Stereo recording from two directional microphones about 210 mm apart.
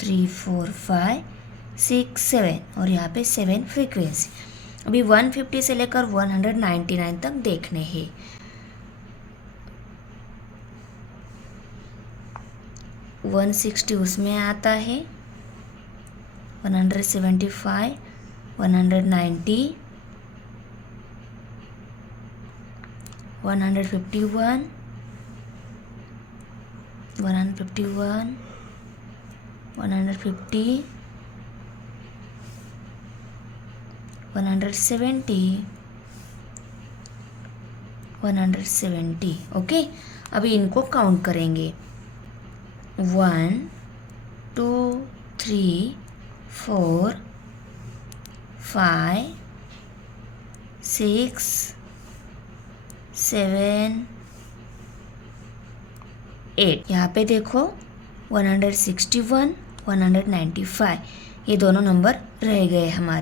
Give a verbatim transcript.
Three four five six seven और यहाँ पे सेवन फ्रीक्वेंसी। अभी वन फिफ्टी से लेकर वन नाइन्टी नाइन तक देखने हैं। वन सिक्सटी उसमें आता है, one seventy five, one ninety, one fifty one, one fifty one, one fifty, one seventy, one seventy. Okay, अभी इनको काउंट करेंगे। One two three four five six seven eight. यहाँ पे देखो one sixty one, one ninety five, ये दोनों number रह गए हमारे।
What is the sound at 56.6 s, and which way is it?
A woman's voice, 50° left (ahead or behind).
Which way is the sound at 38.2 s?
55° left (ahead or behind).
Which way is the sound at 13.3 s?
55° left (ahead or behind).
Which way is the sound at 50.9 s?
55° left (ahead or behind).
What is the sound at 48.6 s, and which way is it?
A woman's voice, 55° left (ahead or behind).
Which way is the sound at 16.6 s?
55° left (ahead or behind).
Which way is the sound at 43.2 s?
60° left (ahead or behind).